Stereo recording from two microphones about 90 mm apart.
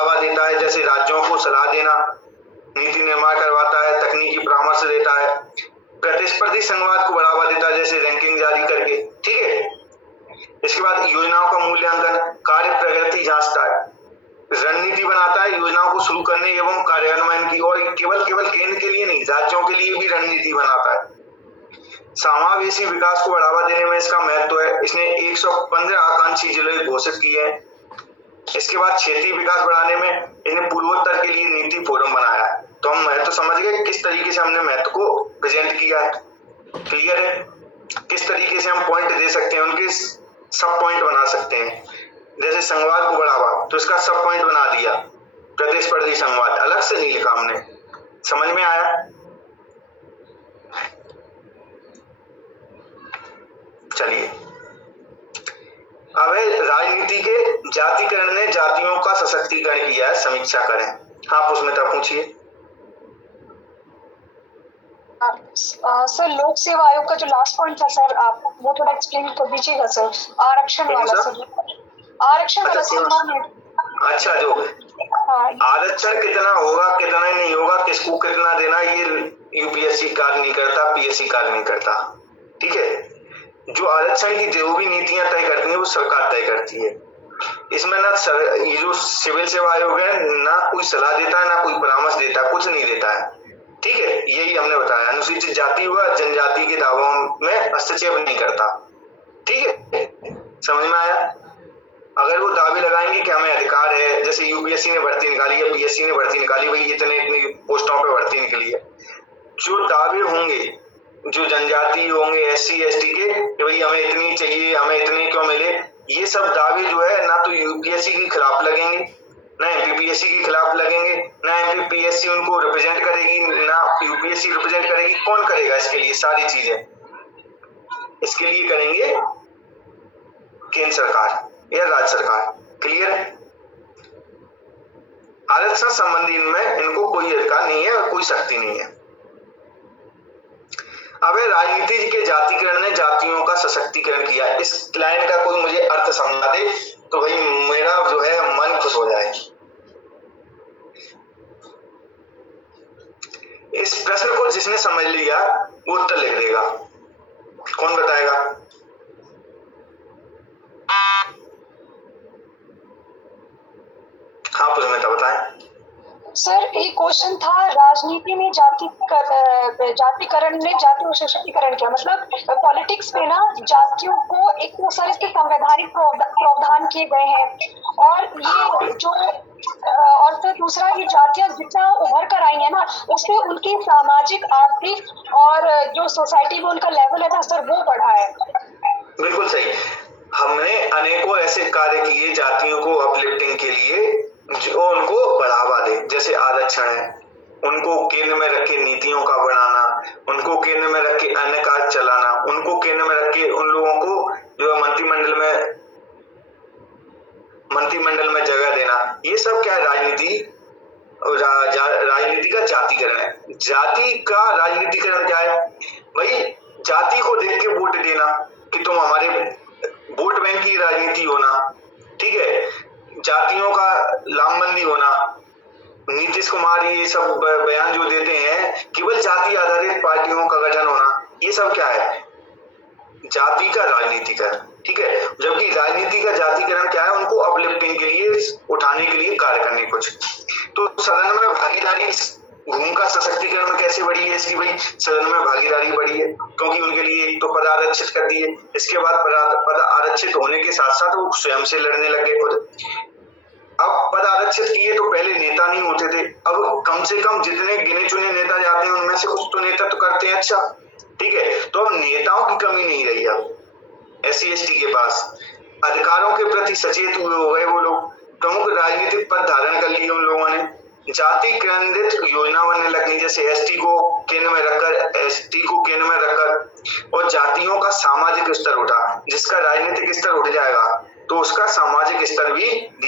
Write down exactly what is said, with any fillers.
देता है, जैसे राज्यों को सलाह देना, नीति निर्माण करवाता है, तकनीकी परामर्श देता है, प्रतिस्पर्धी संवाद को बढ़ावा देता है, जैसे रैंकिंग जारी करके, ठीक है। इसके बाद योजनाओं का मूल्यांकन, कार्य प्रगति जांचता है, रणनीति बनाता है योजनाओं को शुरू करने एवं कार्यान्वयन की, और केवल केवल केंद्र के लिए नहीं, राज्यों के लिए भी रणनीति बनाता है। समावेशी विकास को बढ़ावा देने में इसका महत्व है। इसने एक सौ पंद्रह आकांक्षी जिले घोषित किए हैं। इसके बाद क्षेत्रीय विकास बढ़ाने में इसने पूर्वोत्तर के लिए नीति फोरम बनाया है। तो हम महत्व समझ गए किस तरीके से हमने महत्व को प्रेजेंट किया है, क्लियर है, किस तरीके से हम पॉइंट दे सकते हैं, उनके सब पॉइंट बना सकते हैं। जैसे संवाद को बढ़ावा, तो इसका सब पॉइंट बना दिया, प्रतिस्पर्धी संवाद, अलग से नहीं लिखा हमने, समझ में आया। चलिए, अब है राजनीति के जातिकरण ने जातियों का सशक्तिकरण किया है, समीक्षा करें। हाँ पुष्मिता पूछिए। सर लोक सेवा आयोग का जो लास्ट पॉइंट था सर, आप वो थोड़ा एक्सप्लेन कर दीजिएगा सर। आरक्षण वाला सर, आरक्षण वाला सम्मान है। अच्छा, जो आरक्षण कितना होगा कितना नहीं होगा, किसको कितना देना, ये यूपीएससी कार्य नहीं करता, पीएससी कार्य नहीं करता, ठीक है। जो आरक्षण की जो भी नीतियां तय करती है वो सरकार तय करती है। इसमें ना ये जो सिविल सेवा आयोग है ना कोई सलाह देता है ना कोई परामर्श देता है, कुछ नहीं देता है, ठीक है। यही हमने बताया, अनुसूचित जाति व जनजाति के दावों में हस्तक्षेप नहीं करता, ठीक है, समझ में आया। अगर वो दावे लगाएंगे कि हमें अधिकार है, जैसे यूपीएससी ने भर्ती निकाली है, पीएससी ने भर्ती निकाली, भाई इतने इतनी पोस्टों पे भर्ती निकली है, जो दावे होंगे जो जनजाति होंगे, एस सी एस टी के, कि भाई हमें इतनी चाहिए, हमें इतने क्यों मिले, ये सब दावे जो है ना तो यूपीएससी के खिलाफ लगेंगे, ना एमपीपीएससी के खिलाफ लगेंगे, ना एमपीपीएससी उनको रिप्रेजेंट करेगी, ना यूपीएससी रिप्रेजेंट करेगी। कौन करेगा इसके लिए सारी चीजें? इसके लिए करेंगे केंद्र सरकार या राज्य सरकार, क्लियर है। आरक्षण संबंधी में इनको कोई अधिकार नहीं है और कोई शक्ति नहीं है। अब राजनीति के जातिकरण ने जातियों का सशक्तिकरण किया। इस लाइन का कोई मुझे अर्थ समझा दे तो भाई मेरा जो है मन खुश हो जाए। इस प्रश्न को जिसने समझ लिया वो उत्तर लिख देगा। कौन बताएगा? हाँ पुष्मिता बताएं। सर एक क्वेश्चन था, राजनीति में जाति कर, जातिकरण ने जातियों सशक्तिकरण किया, मतलब पॉलिटिक्स में ना जातियों को एक तो सर इसके संवैधानिक प्रावधान किए गए हैं, और ये जो और फिर दूसरा ये जातियां जितना उभर कर आई है ना उससे उनकी सामाजिक आर्थिक और जो सोसाइटी में उनका लेवल है ना सर वो बढ़ा है। बिल्कुल सही। हमने अनेकों ऐसे कार्य किए जातियों को अपलिफ्टिंग के लिए जो उनको बढ़ावा दे, जैसे आरक्षण है, उनको केंद्र में रख के नीतियों का बनाना, उनको केंद्र में रख के अन्य कार्य चलाना, उनको केंद्र में रख के उन लोगों को जो मंत्रिमंडल में मंत्रिमंडल में जगह देना, ये सब क्या है? राजनीति रा, राजनीति का जातिकरण है। जाति का राजनीतिकरण क्या है भाई? जाति को देख के वोट देना कि तुम हमारे वोट बैंक की राजनीति होना, ठीक है, जातियों का लामबंदी होना। नीतीश कुमार ये सब बयान जो देते हैं, केवल जाति आधारित पार्टियों का गठन होना, ये सब क्या है? जाति का राजनीतिकरण, ठीक है। जबकि राजनीति का जातिकरण क्या है? उनको अपलिफ्टिंग के लिए, उठाने के लिए कार्य करने कुछ। तो सदन में भागीदारी, भूमिका सशक्तिकरण में कैसे बढ़ी है इसकी? भाई सदन में भागीदारी बढ़ी है क्योंकि उनके लिए एक तो पद आरक्षित कर दिए, इसके बाद पद आरक्षित होने के साथ साथ वो स्वयं से लड़ने लगे खुद। अब पद आरक्षित किए तो पहले नेता नहीं होते थे, अब कम से कम जितने गिने चुने नेता जाते हैं उनमें से कुछ तो नेतृत्व तो करते हैं, अच्छा ठीक है। तो अब नेताओं की कमी नहीं रही। अब एस सी एस टी के पास अधिकारों के प्रति सचेत हुए हो गए वो लोग, प्रमुख राजनीतिक पद धारण कर लिए उन लोगों ने, जाति केंद्रित योजना बनने लगी, जैसे एसटी को केंद्र में रखकर एसटी को केंद्र में रखकर और जातियों का सामाजिक स्तर उठा। जिसका राजनीतिक स्तर उठ जाएगा तो उसका सामाजिक स्तर भी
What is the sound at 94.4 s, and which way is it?
Speech, 60° left (ahead or behind).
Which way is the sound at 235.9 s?
60° left (ahead or behind).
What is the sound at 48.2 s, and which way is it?
Speech, 60° left (ahead or behind).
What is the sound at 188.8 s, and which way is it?
A man's voice, 60° left (ahead or behind).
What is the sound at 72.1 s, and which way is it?
Speech, 60° left (ahead or behind).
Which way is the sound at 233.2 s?
60° left (ahead or behind).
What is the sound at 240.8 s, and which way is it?
Speech, 60° left (ahead or behind).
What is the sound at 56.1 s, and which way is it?
Speech, 60° left (ahead or behind).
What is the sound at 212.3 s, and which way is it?
A man's voice, 60° left (ahead or behind).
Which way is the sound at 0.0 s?
60° left (ahead or behind).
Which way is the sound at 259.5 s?
60° left (ahead or behind).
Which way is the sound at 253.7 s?
55° left (ahead or behind).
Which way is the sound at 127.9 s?
60° left (ahead or behind).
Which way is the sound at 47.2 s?
60° left (ahead or behind).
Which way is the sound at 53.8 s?
65° left (ahead or behind).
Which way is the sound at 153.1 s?
65° left (ahead or behind).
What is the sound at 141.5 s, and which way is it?
Synthetic singing, 60° left (ahead or behind).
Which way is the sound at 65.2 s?
60° left (ahead or behind).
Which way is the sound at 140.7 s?
60° left (ahead or behind).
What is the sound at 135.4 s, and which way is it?
Speech, 60° left (ahead or behind).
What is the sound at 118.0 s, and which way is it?
Radio, 60° left (ahead or behind).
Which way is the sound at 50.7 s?
60° left (ahead or behind).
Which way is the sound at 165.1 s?
60° left (ahead or behind).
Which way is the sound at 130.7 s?
65° left (ahead or behind).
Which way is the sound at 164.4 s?
60° left (ahead or behind).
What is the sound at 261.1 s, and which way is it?
A man's voice, 60° left (ahead or behind).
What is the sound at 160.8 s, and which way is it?
Fire alarm, 65° left (ahead or behind).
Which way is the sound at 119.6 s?
60° left (ahead or behind).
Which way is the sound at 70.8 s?
60° left (ahead or behind).